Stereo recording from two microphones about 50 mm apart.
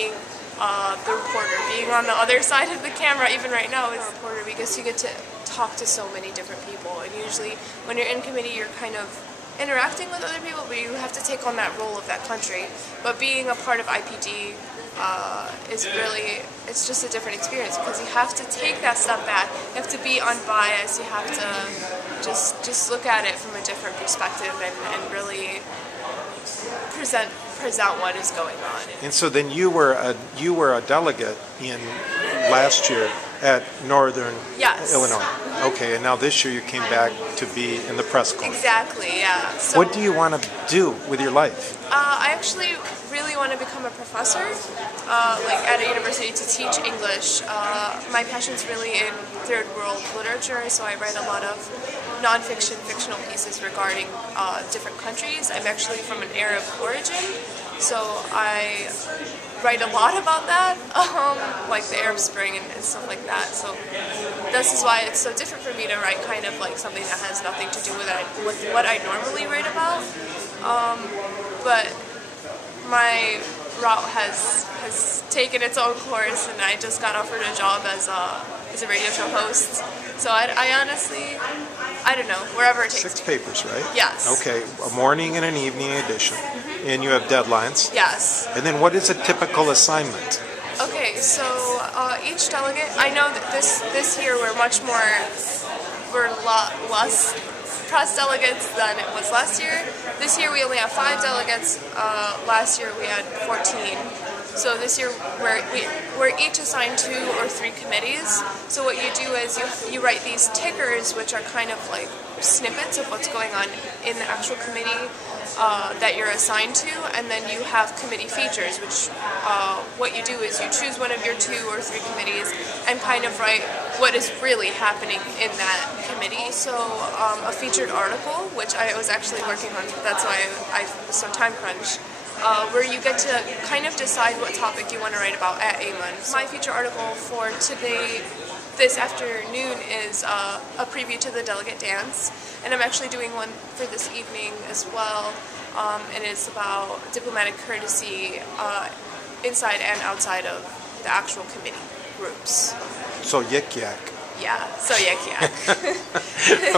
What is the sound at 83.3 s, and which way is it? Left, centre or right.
Speech, centre.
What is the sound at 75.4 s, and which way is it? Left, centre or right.
Speech, centre.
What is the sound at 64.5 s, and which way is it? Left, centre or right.
A man's voice, centre.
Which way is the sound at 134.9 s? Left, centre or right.
Centre.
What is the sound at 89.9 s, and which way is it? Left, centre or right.
A woman's voice, centre.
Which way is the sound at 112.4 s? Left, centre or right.
Centre.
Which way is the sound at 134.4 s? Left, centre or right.
Centre.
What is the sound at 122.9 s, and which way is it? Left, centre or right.
A woman's voice, centre.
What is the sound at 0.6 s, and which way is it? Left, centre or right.
Speech, centre.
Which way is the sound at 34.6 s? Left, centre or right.
Centre.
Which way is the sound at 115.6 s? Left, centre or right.
Centre.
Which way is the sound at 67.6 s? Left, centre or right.
Centre.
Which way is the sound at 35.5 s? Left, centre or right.
Centre.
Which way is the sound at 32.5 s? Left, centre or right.
Centre.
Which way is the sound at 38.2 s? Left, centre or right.
Centre.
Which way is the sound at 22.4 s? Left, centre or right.
Centre.